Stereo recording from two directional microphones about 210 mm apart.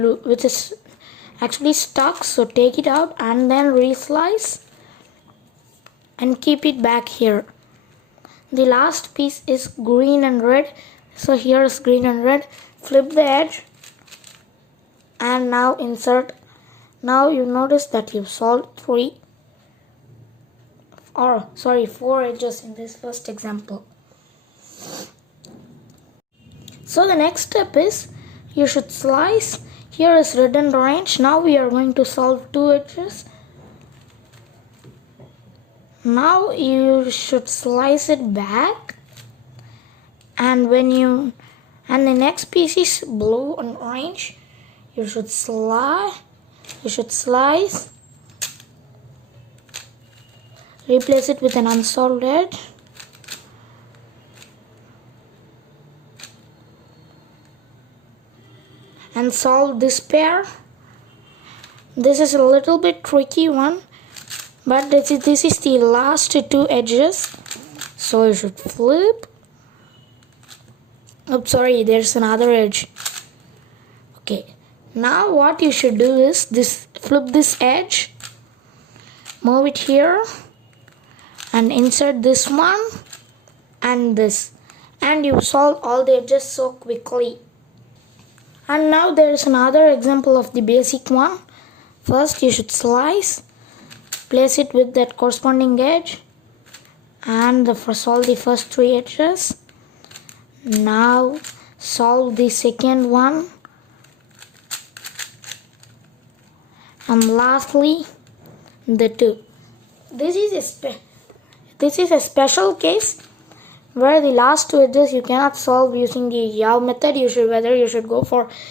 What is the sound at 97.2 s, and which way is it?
Speech, 45° left (ahead or behind).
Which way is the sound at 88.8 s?
40° left (ahead or behind).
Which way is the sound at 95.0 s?
45° left (ahead or behind).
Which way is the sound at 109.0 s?
40° left (ahead or behind).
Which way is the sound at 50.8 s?
30° right (ahead or behind).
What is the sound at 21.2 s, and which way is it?
A woman's voice, 50° left (ahead or behind).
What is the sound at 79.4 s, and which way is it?
Speech, 45° right (ahead or behind).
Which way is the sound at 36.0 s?
50° left (ahead or behind).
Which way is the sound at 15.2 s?
15° left (ahead or behind).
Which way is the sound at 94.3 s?
35° left (ahead or behind).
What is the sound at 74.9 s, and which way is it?
Speech, 45° right (ahead or behind).